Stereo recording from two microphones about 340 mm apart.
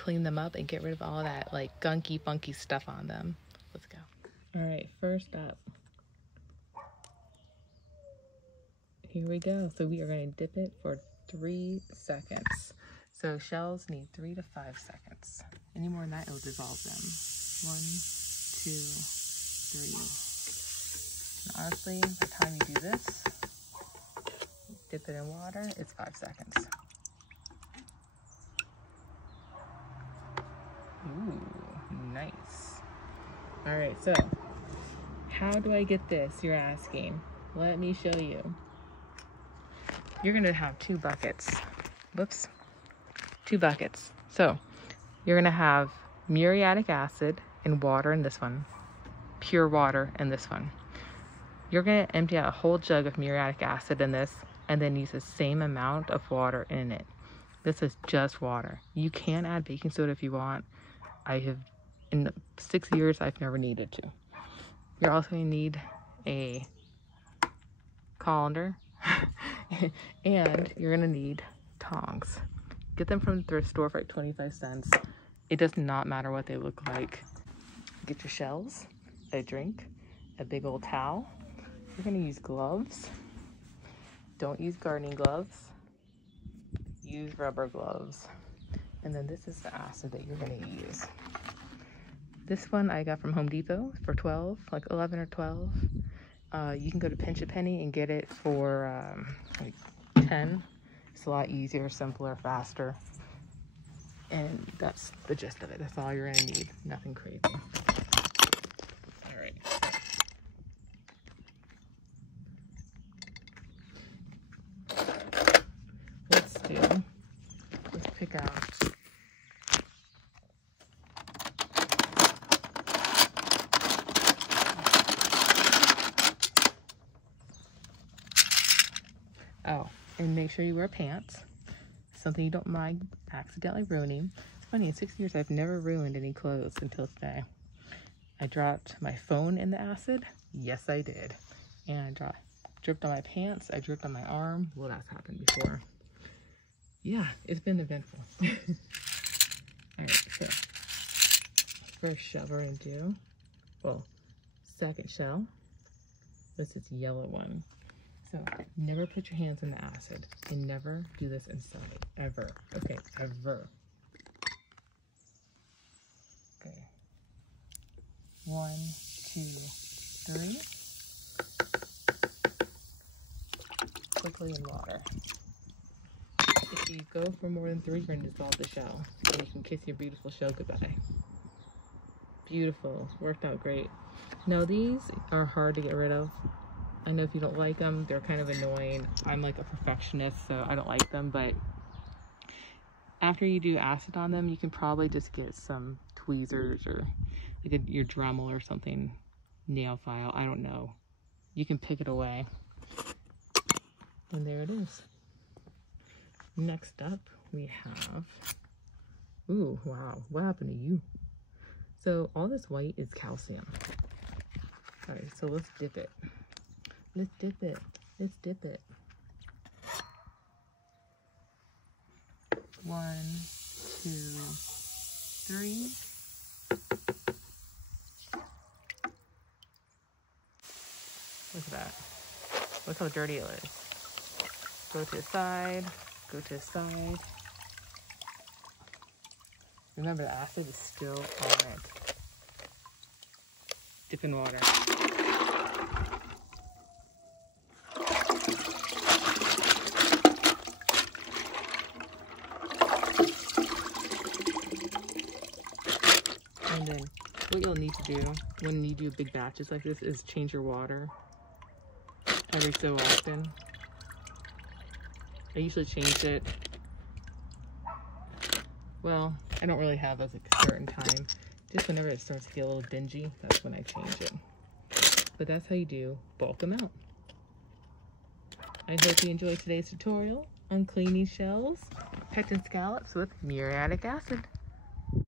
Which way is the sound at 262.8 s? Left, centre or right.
Right.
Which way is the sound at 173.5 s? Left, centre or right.
Centre.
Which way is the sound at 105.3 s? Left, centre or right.
Centre.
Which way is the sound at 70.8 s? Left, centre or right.
Centre.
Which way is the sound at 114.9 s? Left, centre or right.
Left.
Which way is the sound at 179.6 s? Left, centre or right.
Centre.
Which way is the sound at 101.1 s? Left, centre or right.
Centre.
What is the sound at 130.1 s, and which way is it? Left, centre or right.
Speech, right.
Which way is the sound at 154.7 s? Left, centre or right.
Centre.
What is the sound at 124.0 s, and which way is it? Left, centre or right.
Camera, centre.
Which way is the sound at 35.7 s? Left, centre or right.
Centre.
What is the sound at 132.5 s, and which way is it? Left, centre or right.
Speech, centre.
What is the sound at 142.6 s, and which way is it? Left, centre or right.
Speech, centre.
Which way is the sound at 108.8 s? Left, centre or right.
Right.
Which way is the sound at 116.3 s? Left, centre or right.
Left.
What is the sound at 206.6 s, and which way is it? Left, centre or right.
Speech, centre.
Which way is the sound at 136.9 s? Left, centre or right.
Centre.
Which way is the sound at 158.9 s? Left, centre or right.
Right.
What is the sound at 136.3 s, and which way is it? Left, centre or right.
Speech, centre.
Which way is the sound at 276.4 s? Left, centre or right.
Right.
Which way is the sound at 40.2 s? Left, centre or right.
Right.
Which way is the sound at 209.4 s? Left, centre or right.
Centre.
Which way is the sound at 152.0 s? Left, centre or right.
Centre.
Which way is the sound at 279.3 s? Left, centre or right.
Centre.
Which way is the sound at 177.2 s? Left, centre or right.
Centre.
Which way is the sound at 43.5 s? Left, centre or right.
Centre.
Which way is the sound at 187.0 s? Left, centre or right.
Centre.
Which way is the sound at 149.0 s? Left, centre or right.
Centre.